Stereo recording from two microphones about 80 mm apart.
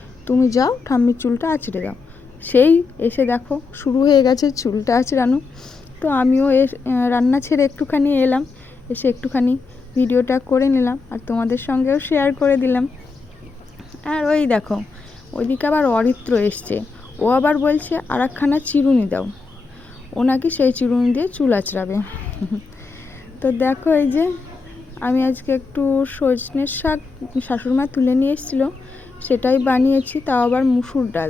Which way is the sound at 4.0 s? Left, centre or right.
Left.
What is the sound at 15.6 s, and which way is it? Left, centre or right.
Speech, centre.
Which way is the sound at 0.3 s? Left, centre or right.
Left.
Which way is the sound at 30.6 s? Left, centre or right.
Centre.